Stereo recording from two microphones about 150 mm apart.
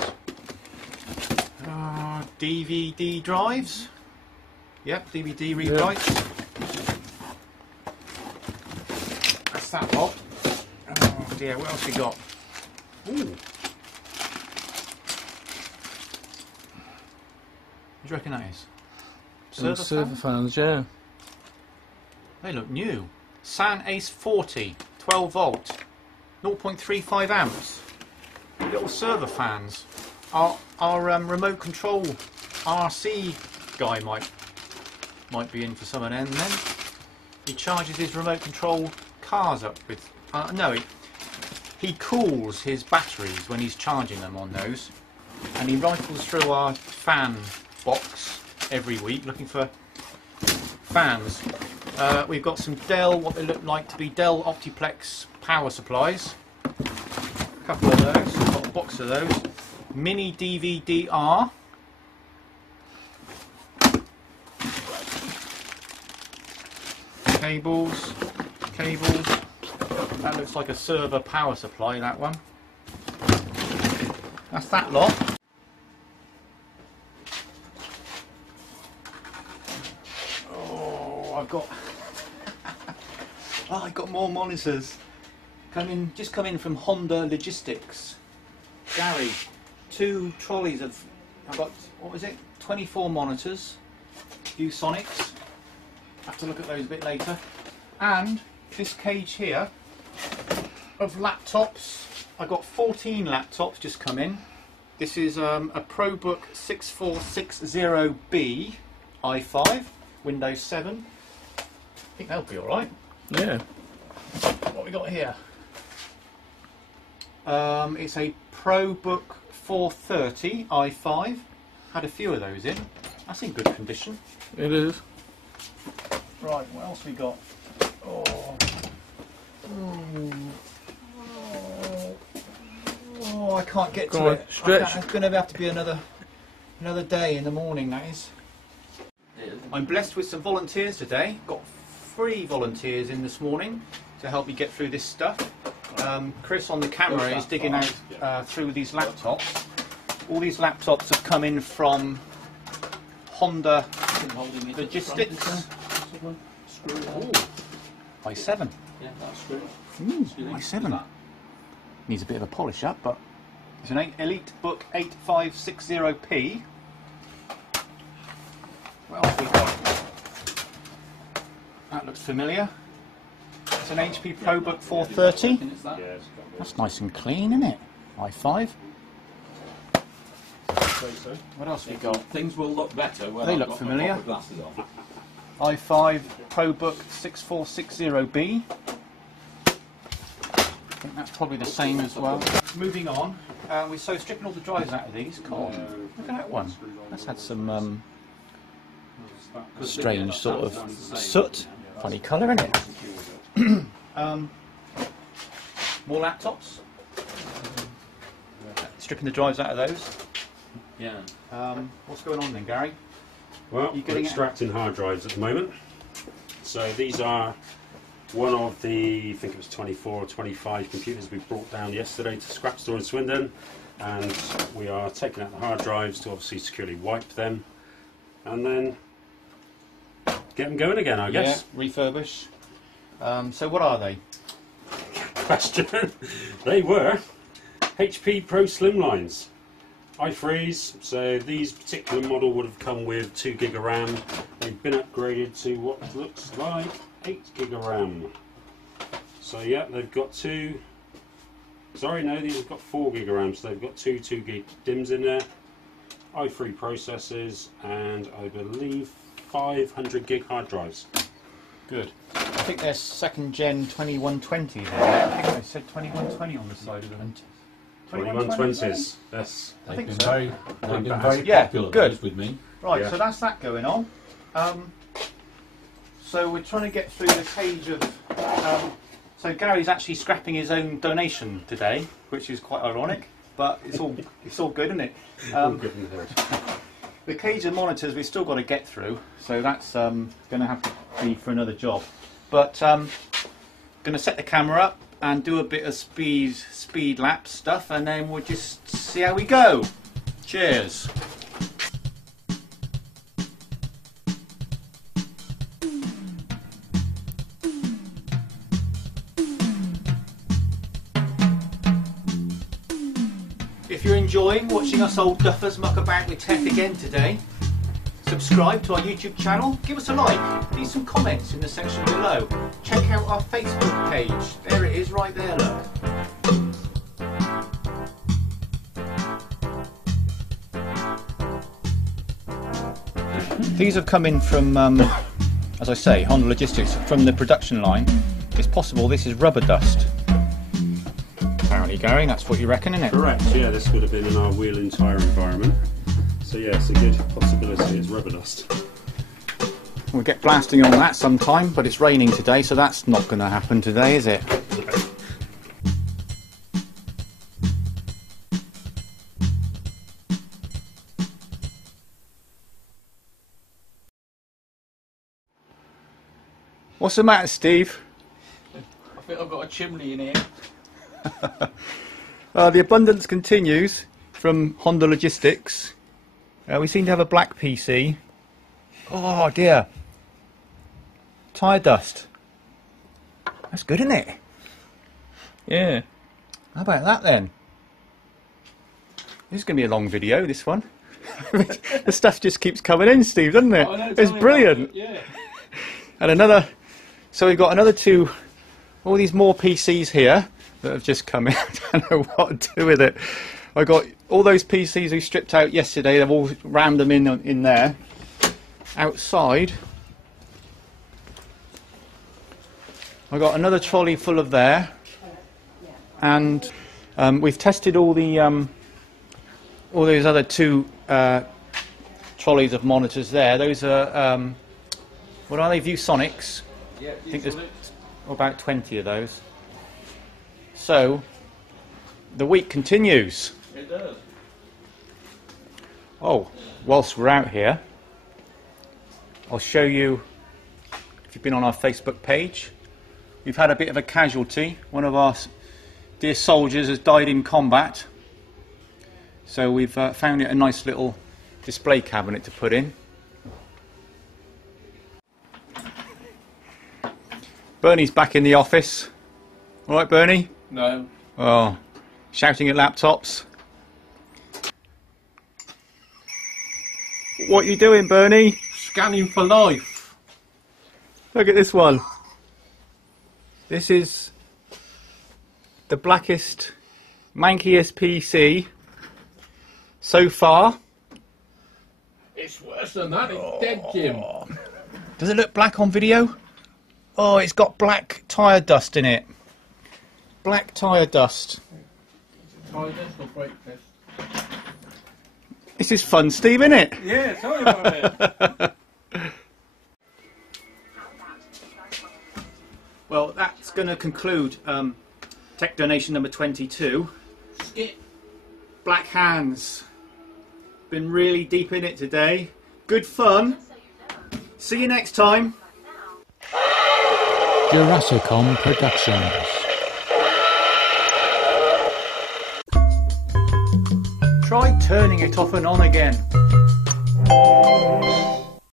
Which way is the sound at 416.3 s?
10° left (ahead or behind).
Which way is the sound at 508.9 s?
15° right (ahead or behind).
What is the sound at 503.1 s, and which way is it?
Speech, 15° right (ahead or behind).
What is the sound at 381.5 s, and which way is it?
Speech, 10° right (ahead or behind).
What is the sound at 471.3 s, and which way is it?
Speech, 15° right (ahead or behind).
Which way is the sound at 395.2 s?
5° left (ahead or behind).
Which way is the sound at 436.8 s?
Centre (ahead or behind).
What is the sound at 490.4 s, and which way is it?
Speech, 25° left (ahead or behind).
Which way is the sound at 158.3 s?
5° left (ahead or behind).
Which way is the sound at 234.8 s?
10° right (ahead or behind).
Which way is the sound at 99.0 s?
10° left (ahead or behind).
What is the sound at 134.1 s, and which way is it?
Speech, 10° right (ahead or behind).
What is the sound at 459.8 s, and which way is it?
Speech, 5° left (ahead or behind).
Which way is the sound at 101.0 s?
Centre (ahead or behind).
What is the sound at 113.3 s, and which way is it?
Speech, 10° right (ahead or behind).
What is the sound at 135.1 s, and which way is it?
Speech, centre (ahead or behind).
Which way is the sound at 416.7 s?
Centre (ahead or behind).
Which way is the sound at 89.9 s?
10° left (ahead or behind).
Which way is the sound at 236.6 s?
10° right (ahead or behind).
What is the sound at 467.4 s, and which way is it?
Speech, 10° right (ahead or behind).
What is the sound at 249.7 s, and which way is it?
Speech, 5° right (ahead or behind).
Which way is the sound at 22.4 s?
Centre (ahead or behind).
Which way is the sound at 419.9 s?
Centre (ahead or behind).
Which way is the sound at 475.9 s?
10° right (ahead or behind).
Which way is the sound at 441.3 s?
5° left (ahead or behind).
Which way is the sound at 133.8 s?
5° left (ahead or behind).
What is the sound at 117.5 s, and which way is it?
Speech, 10° left (ahead or behind).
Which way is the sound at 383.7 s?
15° right (ahead or behind).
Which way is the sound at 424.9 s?
5° left (ahead or behind).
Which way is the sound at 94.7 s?
5° left (ahead or behind).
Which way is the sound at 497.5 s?
10° left (ahead or behind).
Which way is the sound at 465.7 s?
20° right (ahead or behind).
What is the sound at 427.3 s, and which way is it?
A man's voice, 10° right (ahead or behind).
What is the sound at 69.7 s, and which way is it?
Speech, 10° right (ahead or behind).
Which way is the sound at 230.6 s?
5° left (ahead or behind).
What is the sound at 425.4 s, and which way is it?
A man's voice, centre (ahead or behind).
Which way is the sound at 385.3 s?
10° right (ahead or behind).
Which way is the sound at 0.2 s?
5° left (ahead or behind).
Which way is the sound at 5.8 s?
Centre (ahead or behind).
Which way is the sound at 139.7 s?
5° right (ahead or behind).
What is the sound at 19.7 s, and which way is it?
Speech, 25° right (ahead or behind).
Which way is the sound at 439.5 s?
15° left (ahead or behind).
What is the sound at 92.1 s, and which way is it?
Speech, 10° left (ahead or behind).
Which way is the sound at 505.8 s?
15° right (ahead or behind).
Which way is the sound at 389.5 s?
10° right (ahead or behind).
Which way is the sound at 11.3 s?
5° right (ahead or behind).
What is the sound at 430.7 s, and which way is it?
A man's voice, 10° right (ahead or behind).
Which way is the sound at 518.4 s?
5° right (ahead or behind).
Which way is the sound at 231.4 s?
40° left (ahead or behind).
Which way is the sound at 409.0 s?
10° right (ahead or behind).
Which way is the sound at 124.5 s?
10° right (ahead or behind).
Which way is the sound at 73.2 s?
Centre (ahead or behind).